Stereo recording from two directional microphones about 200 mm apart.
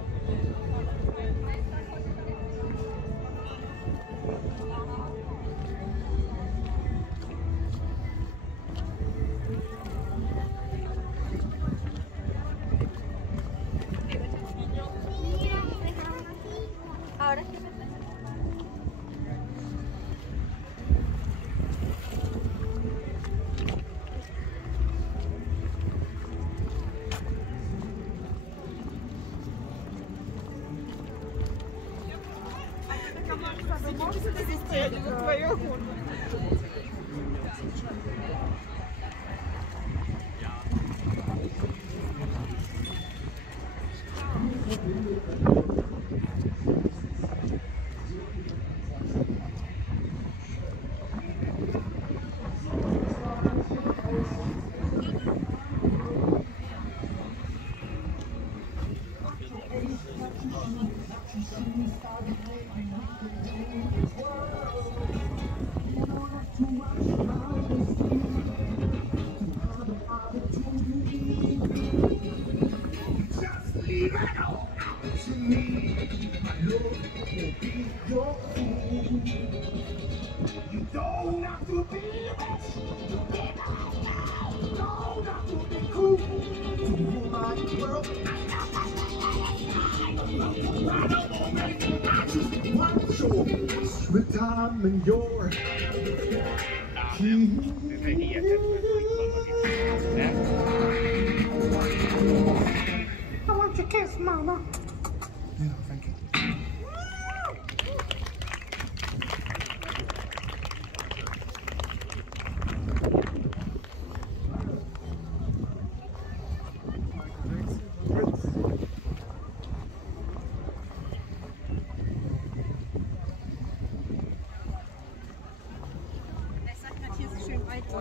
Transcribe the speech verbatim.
Ahora sí. Можете здесь стоять за твою охоту. With time and your key. I want your kiss, Mama. Yeah, thank you.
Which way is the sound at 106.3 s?
5° right (ahead or behind).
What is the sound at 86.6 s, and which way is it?
Music, 5° left (ahead or behind).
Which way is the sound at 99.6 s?
40° right (ahead or behind).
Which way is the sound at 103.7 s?
35° right (ahead or behind).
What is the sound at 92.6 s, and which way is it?
Speech, 45° right (ahead or behind).